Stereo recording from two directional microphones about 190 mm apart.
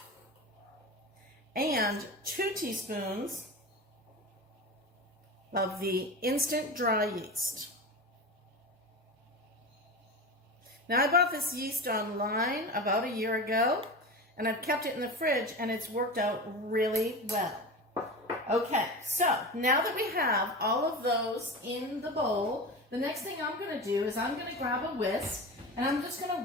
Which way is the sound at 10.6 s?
50° right (ahead or behind).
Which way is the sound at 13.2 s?
50° right (ahead or behind).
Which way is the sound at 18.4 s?
35° right (ahead or behind).